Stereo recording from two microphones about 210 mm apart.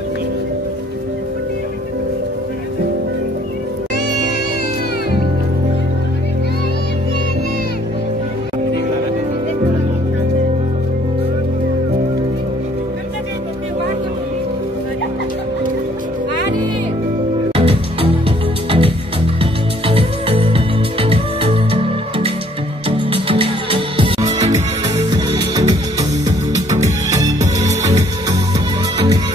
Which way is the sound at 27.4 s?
35° right (ahead or behind).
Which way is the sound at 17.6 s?
25° right (ahead or behind).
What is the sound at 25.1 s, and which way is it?
Music, 20° right (ahead or behind).